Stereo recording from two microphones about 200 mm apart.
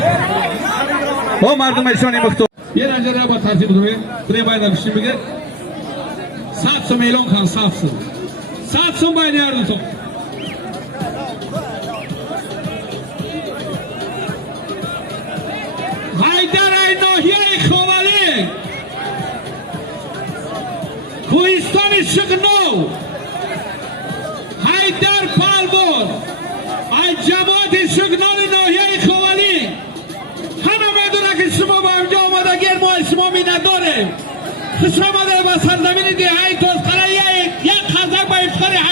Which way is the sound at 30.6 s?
55° right (ahead or behind).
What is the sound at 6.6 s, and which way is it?
A man's voice, 50° right (ahead or behind).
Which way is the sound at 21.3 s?
55° right (ahead or behind).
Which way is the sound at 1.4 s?
15° left (ahead or behind).